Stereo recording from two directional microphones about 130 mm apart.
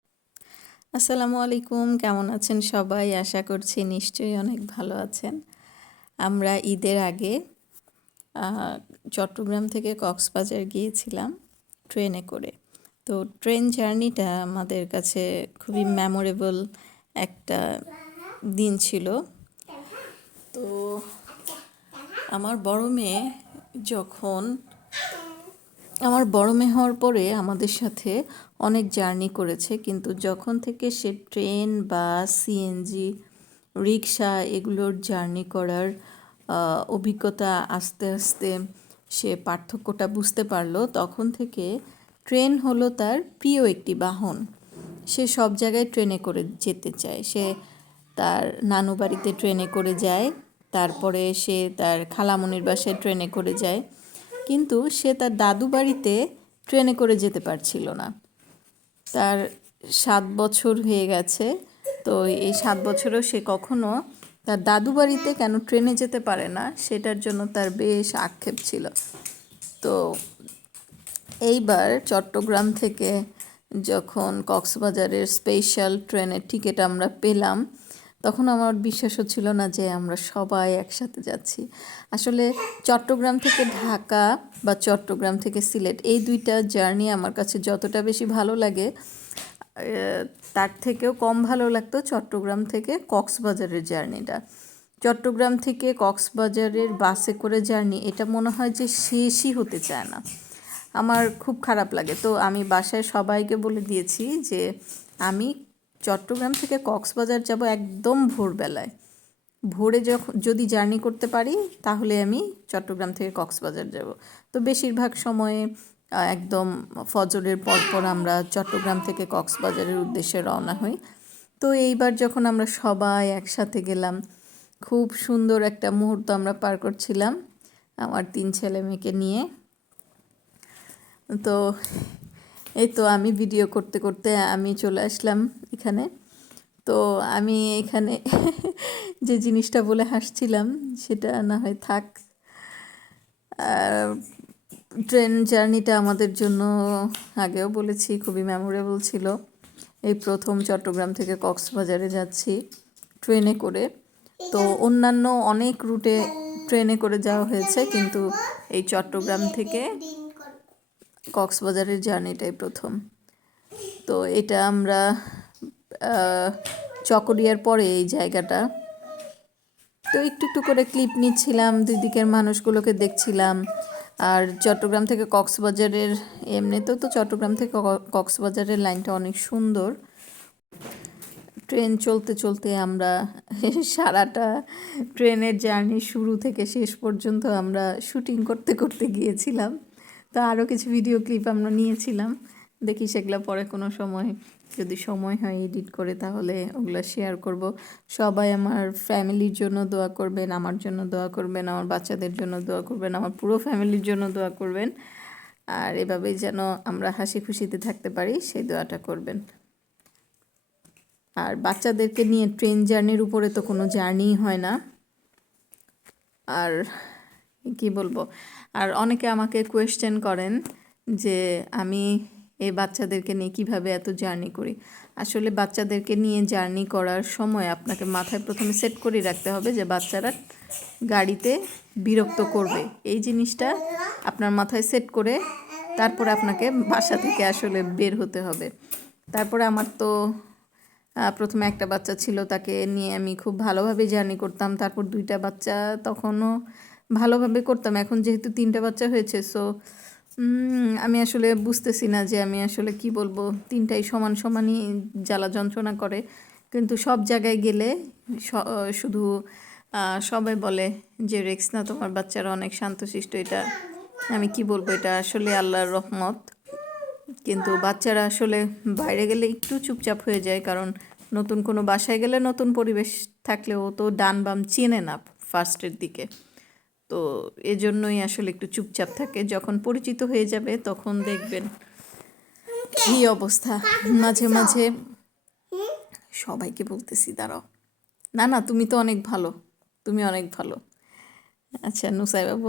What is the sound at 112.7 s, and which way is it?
A woman's voice, 20° left (ahead or behind).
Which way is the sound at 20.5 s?
90° left.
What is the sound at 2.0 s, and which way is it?
A woman's voice, 55° left (ahead or behind).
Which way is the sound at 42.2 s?
25° left (ahead or behind).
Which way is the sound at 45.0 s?
30° left (ahead or behind).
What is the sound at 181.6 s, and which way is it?
Speech, 30° left (ahead or behind).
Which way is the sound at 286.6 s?
25° left (ahead or behind).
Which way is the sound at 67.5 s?
20° left (ahead or behind).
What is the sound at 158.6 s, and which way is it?
Speech, 15° left (ahead or behind).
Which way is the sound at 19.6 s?
50° left (ahead or behind).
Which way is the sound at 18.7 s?
45° left (ahead or behind).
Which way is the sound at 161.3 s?
25° left (ahead or behind).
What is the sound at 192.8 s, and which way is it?
A woman's voice, 25° left (ahead or behind).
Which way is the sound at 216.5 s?
25° left (ahead or behind).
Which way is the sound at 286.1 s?
15° left (ahead or behind).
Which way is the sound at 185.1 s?
15° left (ahead or behind).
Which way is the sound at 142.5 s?
20° left (ahead or behind).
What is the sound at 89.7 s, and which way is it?
Speech, 20° left (ahead or behind).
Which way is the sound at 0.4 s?
55° left (ahead or behind).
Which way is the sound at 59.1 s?
35° left (ahead or behind).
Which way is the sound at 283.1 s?
30° left (ahead or behind).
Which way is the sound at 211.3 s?
25° left (ahead or behind).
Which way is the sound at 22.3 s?
60° left (ahead or behind).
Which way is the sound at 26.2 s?
45° left (ahead or behind).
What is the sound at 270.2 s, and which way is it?
Speech, 15° left (ahead or behind).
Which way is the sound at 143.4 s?
25° left (ahead or behind).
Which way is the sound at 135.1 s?
30° left (ahead or behind).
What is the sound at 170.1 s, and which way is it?
A woman's voice, 30° left (ahead or behind).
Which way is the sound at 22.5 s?
60° left (ahead or behind).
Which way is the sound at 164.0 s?
30° left (ahead or behind).